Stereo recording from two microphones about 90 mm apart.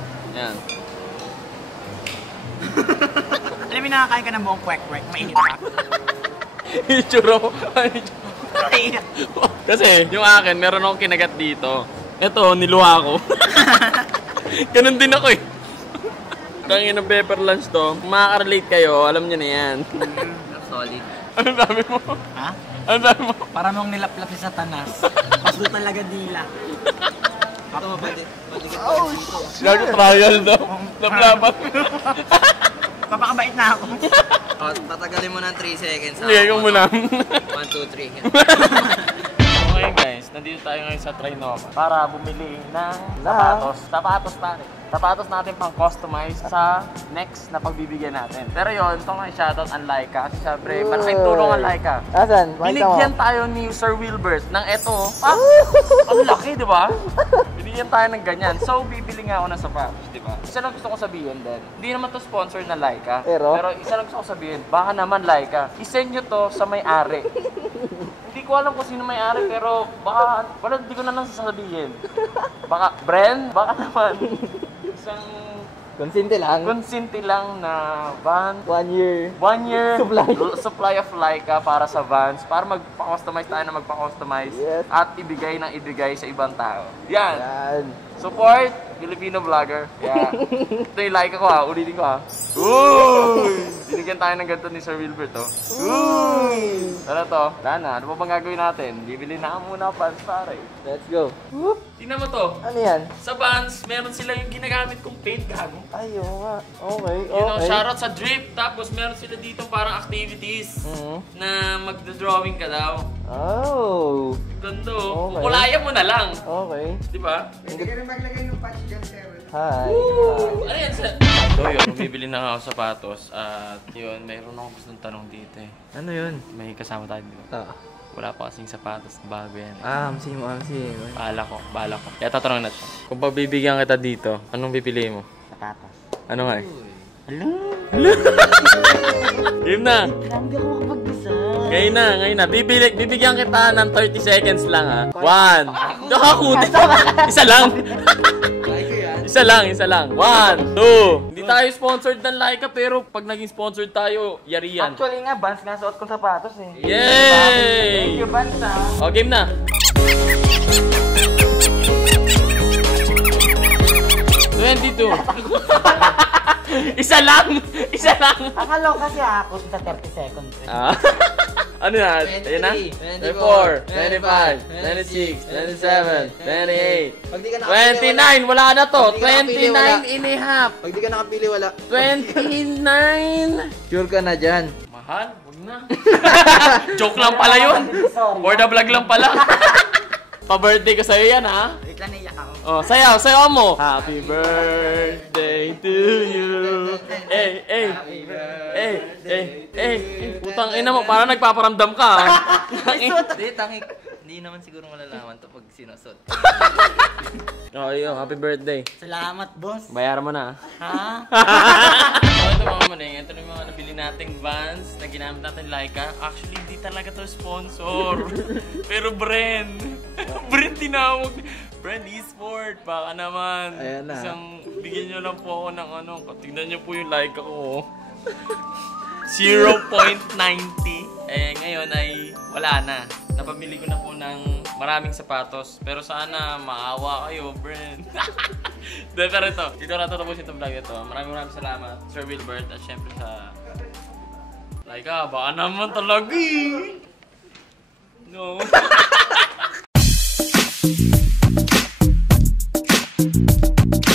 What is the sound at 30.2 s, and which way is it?
A man's voice, 90° left.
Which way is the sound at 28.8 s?
Centre (ahead or behind).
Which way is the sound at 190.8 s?
70° left (ahead or behind).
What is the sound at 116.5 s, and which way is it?
Speech, 10° left (ahead or behind).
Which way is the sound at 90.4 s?
10° left (ahead or behind).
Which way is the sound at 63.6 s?
Centre (ahead or behind).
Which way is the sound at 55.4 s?
15° left (ahead or behind).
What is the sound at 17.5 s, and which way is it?
Speech, 10° right (ahead or behind).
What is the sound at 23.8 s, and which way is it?
Speech, 5° right (ahead or behind).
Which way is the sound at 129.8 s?
10° left (ahead or behind).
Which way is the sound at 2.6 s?
50° right (ahead or behind).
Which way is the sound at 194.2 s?
70° left (ahead or behind).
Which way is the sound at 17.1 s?
10° left (ahead or behind).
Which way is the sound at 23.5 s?
10° right (ahead or behind).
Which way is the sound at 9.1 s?
65° left (ahead or behind).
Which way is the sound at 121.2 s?
Centre (ahead or behind).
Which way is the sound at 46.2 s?
5° right (ahead or behind).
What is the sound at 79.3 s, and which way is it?
Speech, centre (ahead or behind).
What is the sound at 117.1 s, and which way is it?
Speech, 5° right (ahead or behind).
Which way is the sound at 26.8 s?
5° left (ahead or behind).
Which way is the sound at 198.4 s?
10° right (ahead or behind).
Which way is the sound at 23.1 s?
10° left (ahead or behind).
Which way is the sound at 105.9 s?
5° left (ahead or behind).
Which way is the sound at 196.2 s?
30° left (ahead or behind).